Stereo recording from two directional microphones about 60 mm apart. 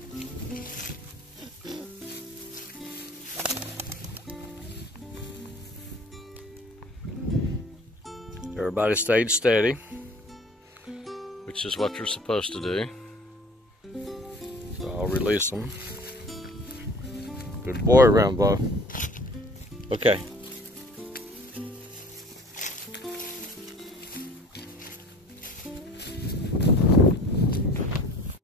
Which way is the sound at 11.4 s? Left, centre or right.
Centre.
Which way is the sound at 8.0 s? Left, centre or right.
Centre.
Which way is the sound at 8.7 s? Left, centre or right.
Right.